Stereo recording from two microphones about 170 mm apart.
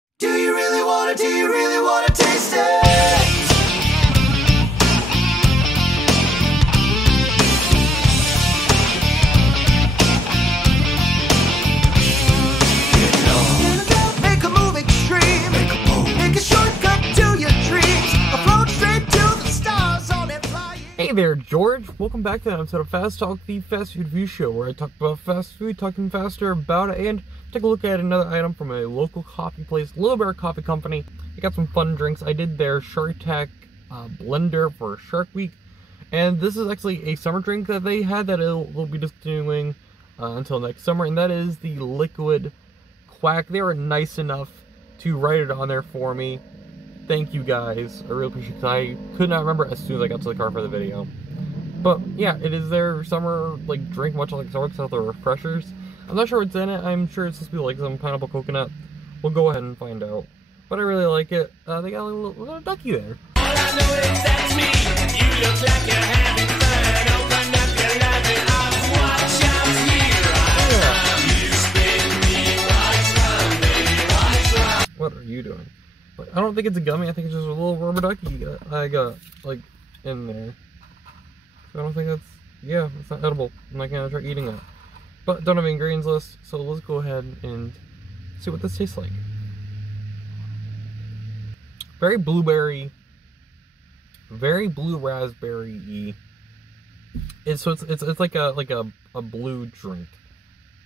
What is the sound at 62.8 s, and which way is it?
Music, centre (ahead or behind).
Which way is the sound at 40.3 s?
5° right (ahead or behind).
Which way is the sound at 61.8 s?
Centre (ahead or behind).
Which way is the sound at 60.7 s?
15° right (ahead or behind).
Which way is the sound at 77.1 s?
15° right (ahead or behind).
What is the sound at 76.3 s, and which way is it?
Speech, 5° right (ahead or behind).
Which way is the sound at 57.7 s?
15° right (ahead or behind).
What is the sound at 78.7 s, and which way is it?
Speech, 20° right (ahead or behind).